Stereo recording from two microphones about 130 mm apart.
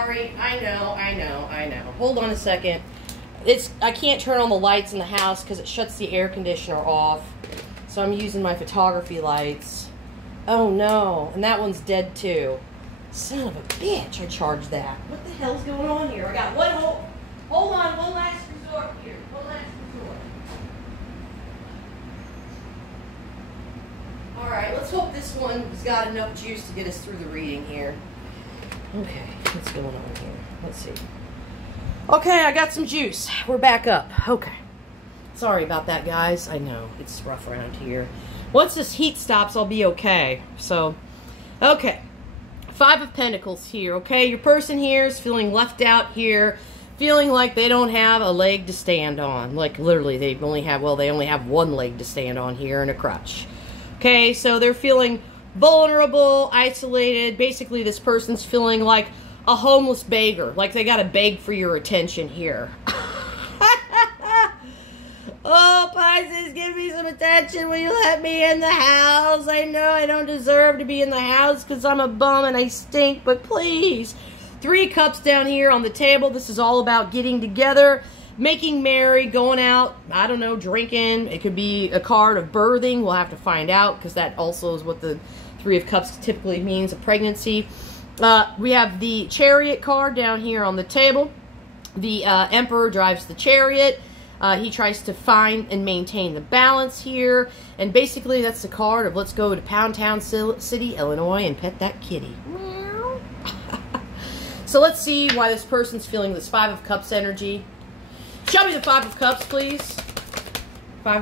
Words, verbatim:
Sorry, I know, I know, I know. Hold on a second. It's I can't turn on the lights in the house because it shuts the air conditioner off. So I'm using my photography lights. Oh no, and that one's dead too. Son of a bitch, I charged that. What the hell's going on here? I got one whole, hold on, one last resort here. One last resort. Alright, let's hope this one's got enough juice to get us through the reading here. Okay, what's going on here? Let's see. Okay, I got some juice. We're back up. Okay. Sorry about that, guys. I know, it's rough around here. Once this heat stops, I'll be okay. So, okay. Five of Pentacles here, okay? Your person here is feeling left out here, feeling like they don't have a leg to stand on. Like, literally, they only have, well, they only have one leg to stand on here and a crutch. Okay, so they're feeling vulnerable, isolated. Basically, this person's feeling like a homeless beggar. Like they got to beg for your attention here. Oh, Pisces, give me some attention. Will you let me in the house? I know I don't deserve to be in the house because I'm a bum and I stink, but please. Three cups down here on the table. This is all about getting together, making merry, going out, I don't know, drinking. It could be a card of birthing. We'll have to find out because that also is what the Three of Cups typically means, a pregnancy. Uh, we have the Chariot card down here on the table. The uh, Emperor drives the chariot. Uh, he tries to find and maintain the balance here. And basically, that's the card of let's go to Pound Town City, Illinois, and pet that kitty. Meow. So let's see why this person's feeling this Five of Cups energy. Show me the Five of Cups, please.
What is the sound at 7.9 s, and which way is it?
A woman's voice, 55° right (ahead or behind).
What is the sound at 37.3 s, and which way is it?
Speech, 65° left (ahead or behind).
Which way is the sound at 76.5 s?
35° left (ahead or behind).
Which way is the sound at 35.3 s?
40° left (ahead or behind).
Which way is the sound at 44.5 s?
70° left (ahead or behind).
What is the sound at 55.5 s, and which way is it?
A woman's voice, 70° left (ahead or behind).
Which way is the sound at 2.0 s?
80° right.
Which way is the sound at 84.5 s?
30° left (ahead or behind).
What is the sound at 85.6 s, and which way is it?
Speech, 55° left (ahead or behind).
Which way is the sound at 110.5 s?
55° left (ahead or behind).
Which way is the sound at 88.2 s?
30° left (ahead or behind).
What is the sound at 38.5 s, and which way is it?
A woman's voice, 40° left (ahead or behind).